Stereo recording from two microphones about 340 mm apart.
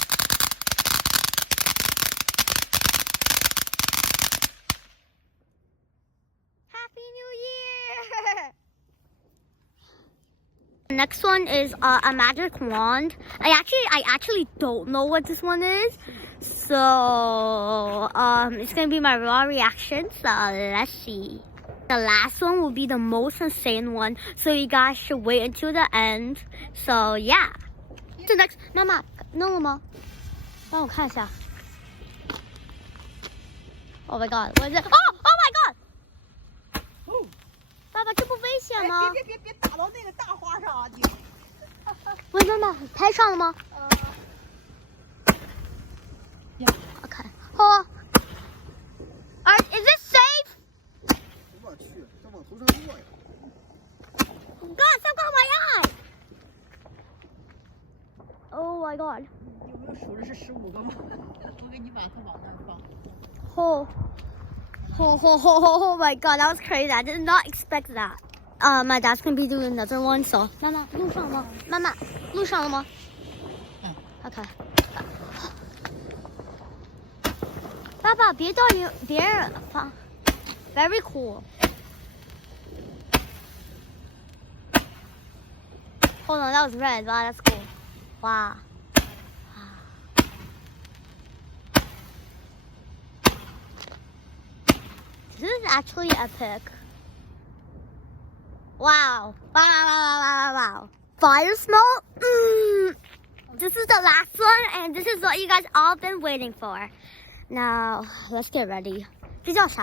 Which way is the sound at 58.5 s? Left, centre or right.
Centre.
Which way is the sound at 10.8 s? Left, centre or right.
Centre.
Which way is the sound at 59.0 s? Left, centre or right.
Centre.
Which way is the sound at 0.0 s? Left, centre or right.
Centre.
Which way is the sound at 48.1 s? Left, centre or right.
Centre.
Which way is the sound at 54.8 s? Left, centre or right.
Centre.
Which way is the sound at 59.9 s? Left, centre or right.
Right.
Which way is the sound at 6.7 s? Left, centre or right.
Centre.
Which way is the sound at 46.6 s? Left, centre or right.
Centre.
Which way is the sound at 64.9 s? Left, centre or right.
Left.